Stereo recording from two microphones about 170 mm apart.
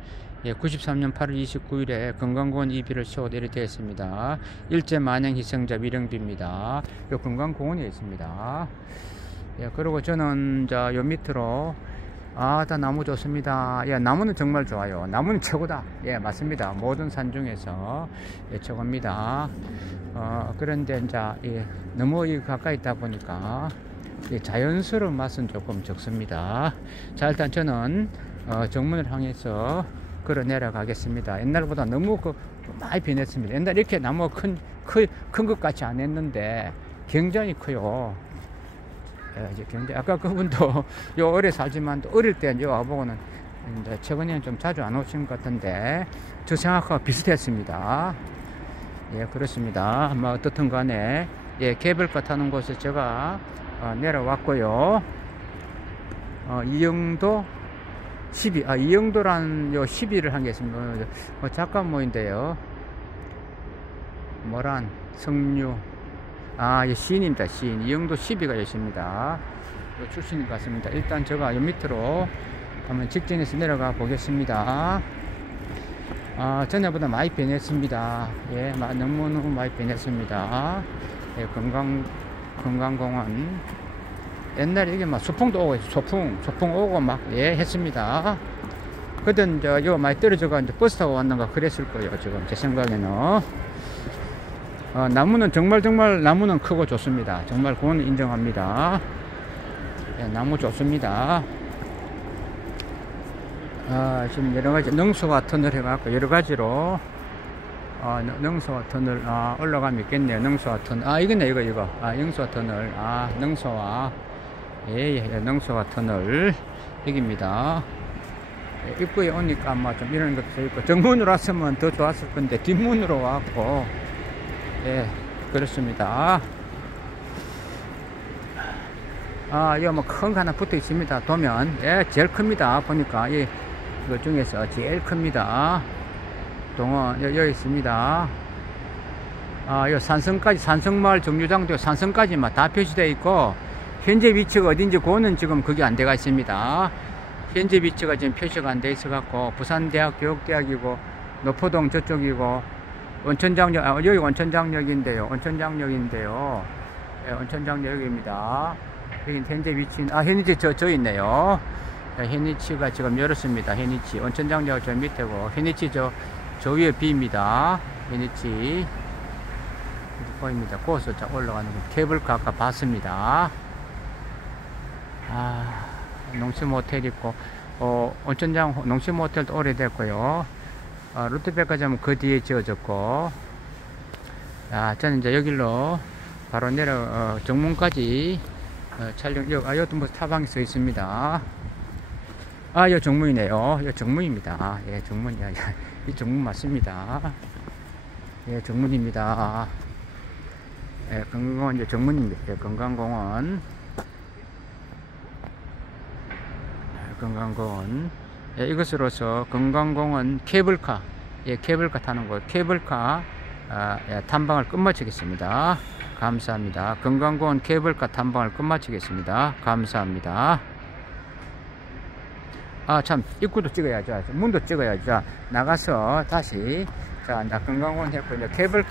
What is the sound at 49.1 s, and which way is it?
Speech, 20° left (ahead or behind).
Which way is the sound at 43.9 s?
25° left (ahead or behind).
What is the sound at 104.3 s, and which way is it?
Speech, 15° left (ahead or behind).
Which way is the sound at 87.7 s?
25° left (ahead or behind).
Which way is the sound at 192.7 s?
15° left (ahead or behind).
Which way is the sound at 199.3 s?
Centre (ahead or behind).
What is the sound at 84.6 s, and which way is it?
Speech, 20° left (ahead or behind).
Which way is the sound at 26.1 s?
5° left (ahead or behind).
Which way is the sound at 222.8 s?
5° left (ahead or behind).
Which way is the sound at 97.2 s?
5° left (ahead or behind).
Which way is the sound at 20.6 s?
20° left (ahead or behind).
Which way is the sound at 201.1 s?
20° left (ahead or behind).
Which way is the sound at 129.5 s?
15° left (ahead or behind).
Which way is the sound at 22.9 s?
20° left (ahead or behind).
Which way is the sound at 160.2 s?
20° left (ahead or behind).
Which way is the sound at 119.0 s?
20° left (ahead or behind).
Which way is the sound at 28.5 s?
20° left (ahead or behind).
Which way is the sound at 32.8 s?
20° left (ahead or behind).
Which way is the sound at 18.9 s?
20° left (ahead or behind).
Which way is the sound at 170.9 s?
25° left (ahead or behind).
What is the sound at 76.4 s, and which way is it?
Speech, 10° left (ahead or behind).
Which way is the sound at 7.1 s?
20° left (ahead or behind).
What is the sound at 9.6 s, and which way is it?
Speech, 25° left (ahead or behind).